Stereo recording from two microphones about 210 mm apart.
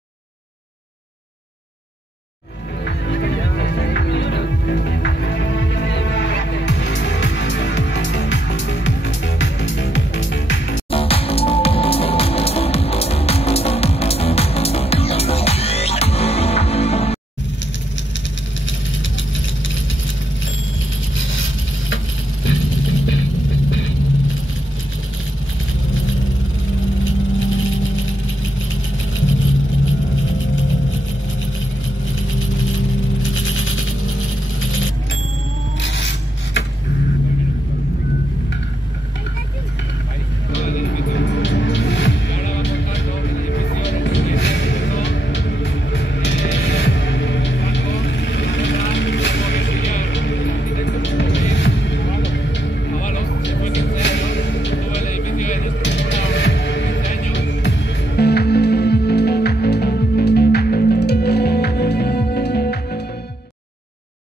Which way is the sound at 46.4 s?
65° left (ahead or behind).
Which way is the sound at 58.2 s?
50° left (ahead or behind).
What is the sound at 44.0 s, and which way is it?
Music, 60° left (ahead or behind).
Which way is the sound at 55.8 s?
60° left (ahead or behind).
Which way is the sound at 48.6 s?
60° left (ahead or behind).